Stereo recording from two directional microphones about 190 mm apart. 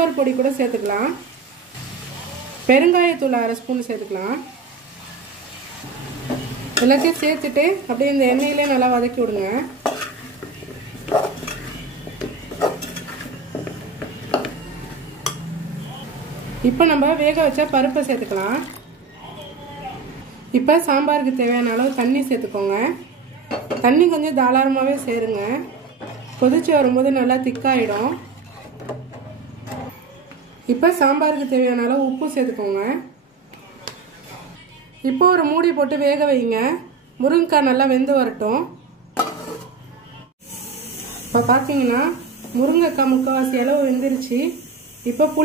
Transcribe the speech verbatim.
சாம்பார் பொடி கூட சேர்த்துக்கலாம். பெருங்காயத்தூள் அரை ஸ்பூன் சேர்த்துக்கலாம். எல்லாத்தையும் சேர்த்துட்டு அப்படியே இந்த எண்ணெயிலே நல்லா வதக்கி விடுங்க. இப்போ நம்ம வேக வச்ச பருப்பை சேர்த்துக்கலாம். இப்போ சாம்பாருக்கு தேவையான அளவு தண்ணி சேர்த்துக்கோங்க. தண்ணி கொஞ்சம் தாராளமாகவே சேருங்க. கொதிச்சு வரும்போது நல்லா திக்காயிடும். இப்போ சாம்பாருக்கு தேவையான அளவு உப்பு சேர்த்துக்கோங்க. இப்போ ஒரு மூடி போட்டு வேக வைங்க. முருங்கைக்காய் நல்லா வெந்து வரட்டும். இப்போ பார்த்தீங்கன்னா முருங்கைக்காய் முக்கால்வாசி அளவு வெந்துருச்சு. இப்போ புளி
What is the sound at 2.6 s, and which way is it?
A woman's voice, 45° right (ahead or behind).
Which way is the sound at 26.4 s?
50° right (ahead or behind).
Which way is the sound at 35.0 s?
50° right (ahead or behind).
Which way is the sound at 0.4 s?
45° right (ahead or behind).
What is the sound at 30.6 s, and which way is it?
A woman's voice, 50° right (ahead or behind).